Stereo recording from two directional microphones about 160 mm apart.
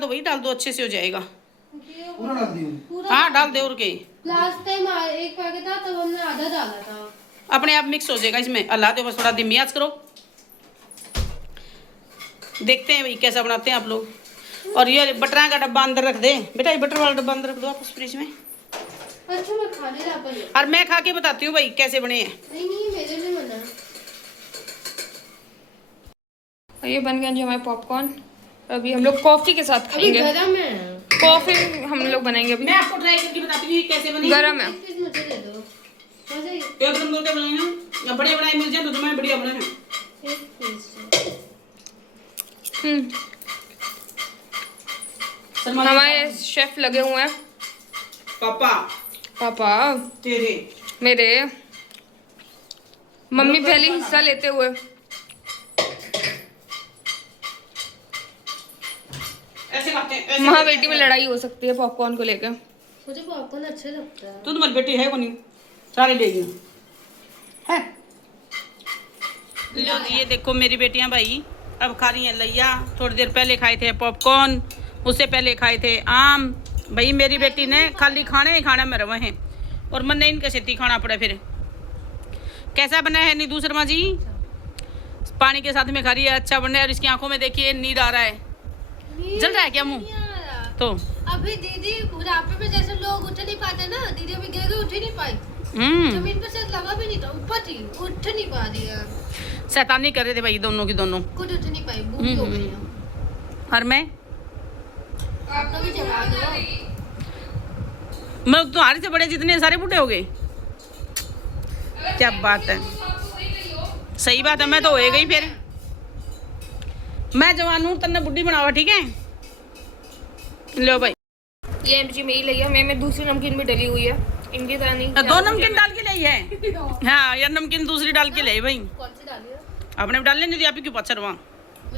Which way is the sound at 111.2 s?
25° right (ahead or behind).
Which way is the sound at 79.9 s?
5° left (ahead or behind).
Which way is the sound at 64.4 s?
5° right (ahead or behind).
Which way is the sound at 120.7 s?
5° left (ahead or behind).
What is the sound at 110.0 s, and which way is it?
A woman's voice, 15° right (ahead or behind).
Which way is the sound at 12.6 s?
5° left (ahead or behind).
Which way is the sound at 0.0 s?
5° right (ahead or behind).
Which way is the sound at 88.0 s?
Centre (ahead or behind).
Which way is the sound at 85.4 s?
Centre (ahead or behind).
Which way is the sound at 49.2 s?
30° right (ahead or behind).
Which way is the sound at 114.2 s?
Centre (ahead or behind).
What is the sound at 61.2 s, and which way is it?
A woman's voice, 40° right (ahead or behind).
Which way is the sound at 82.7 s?
Centre (ahead or behind).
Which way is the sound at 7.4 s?
Centre (ahead or behind).